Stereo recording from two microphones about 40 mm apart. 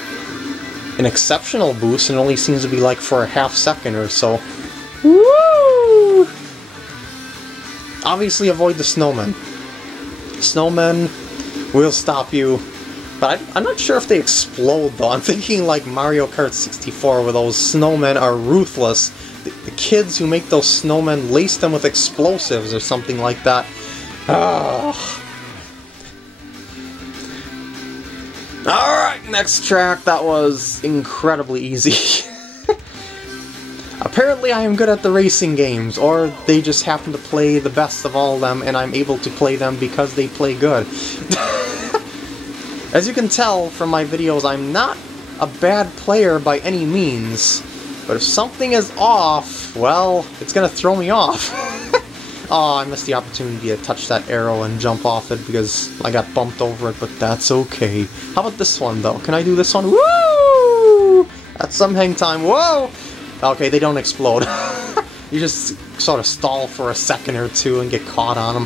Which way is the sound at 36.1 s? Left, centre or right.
Centre.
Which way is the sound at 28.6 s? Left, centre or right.
Left.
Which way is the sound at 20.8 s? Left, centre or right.
Centre.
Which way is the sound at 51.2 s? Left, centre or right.
Left.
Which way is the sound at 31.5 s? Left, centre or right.
Left.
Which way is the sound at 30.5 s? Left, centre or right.
Left.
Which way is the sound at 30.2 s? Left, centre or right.
Centre.